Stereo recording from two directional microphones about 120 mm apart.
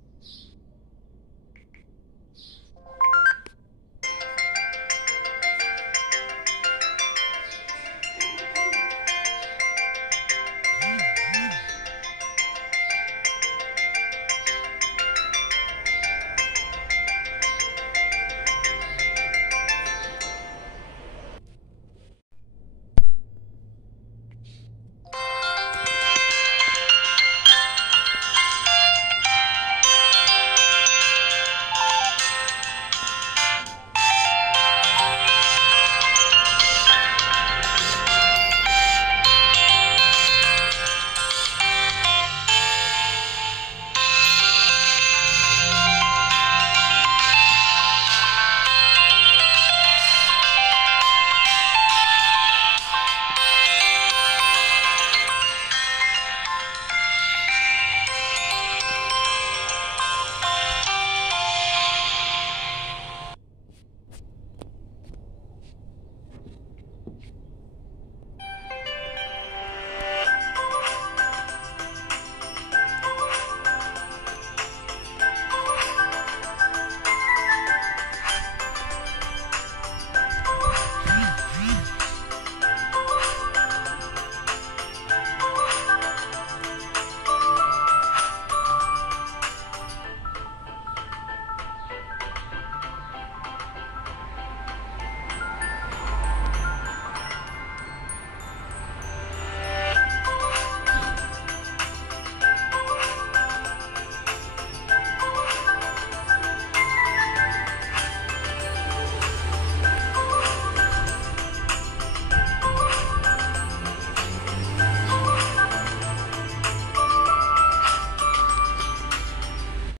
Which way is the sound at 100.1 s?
10° left (ahead or behind).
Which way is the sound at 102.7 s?
15° left (ahead or behind).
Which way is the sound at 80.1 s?
25° left (ahead or behind).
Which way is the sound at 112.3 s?
25° left (ahead or behind).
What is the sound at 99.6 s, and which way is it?
Music, 10° left (ahead or behind).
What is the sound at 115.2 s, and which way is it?
Music, 25° left (ahead or behind).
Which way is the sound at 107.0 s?
10° left (ahead or behind).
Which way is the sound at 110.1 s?
25° left (ahead or behind).